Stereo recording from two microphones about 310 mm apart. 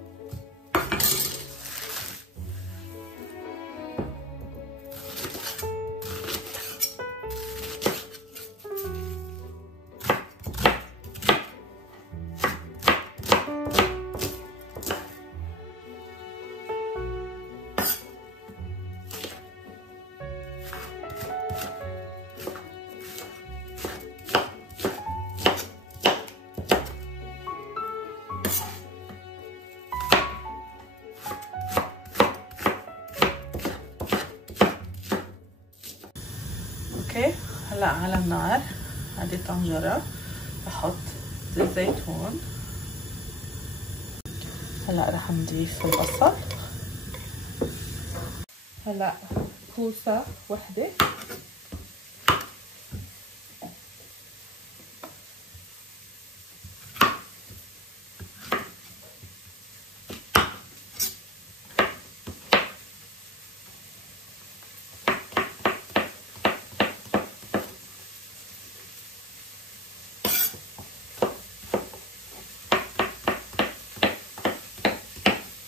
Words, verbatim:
اوكي هلا على النار عندي طنجرة بحط زيت زيتون. هلا رح نضيف البصل. هلا كوسة وحدة،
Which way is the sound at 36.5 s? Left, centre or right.
Centre.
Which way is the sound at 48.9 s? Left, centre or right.
Centre.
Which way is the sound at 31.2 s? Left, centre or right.
Centre.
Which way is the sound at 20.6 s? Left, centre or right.
Centre.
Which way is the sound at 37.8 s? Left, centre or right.
Centre.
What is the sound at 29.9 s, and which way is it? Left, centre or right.
Music, centre.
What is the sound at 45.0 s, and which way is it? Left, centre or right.
Speech, centre.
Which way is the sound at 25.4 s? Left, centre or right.
Centre.